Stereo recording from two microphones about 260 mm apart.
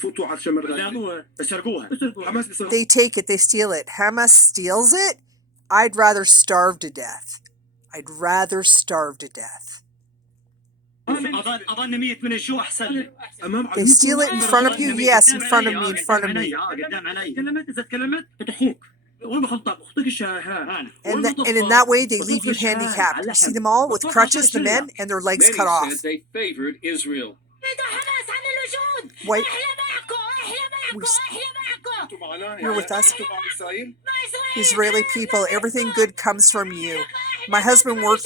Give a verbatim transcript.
فوتوا على الشمر سرقوها حماس بيسرقوها. They take it, they steal it. Hamas steals it. I'd rather starve to death. I'd rather starve to death. They steal it in front of you? Yes, in front of me, in front of me. And, th- and in that way, they leave you handicapped. You see them all with crutches, the men, and their legs cut off. They favored Israel. Wait. You're with us. Israeli people, everything good comes from you. My husband worked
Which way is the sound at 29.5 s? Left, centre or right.
Left.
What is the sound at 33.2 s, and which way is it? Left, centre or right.
Speech, left.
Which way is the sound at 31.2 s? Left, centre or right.
Left.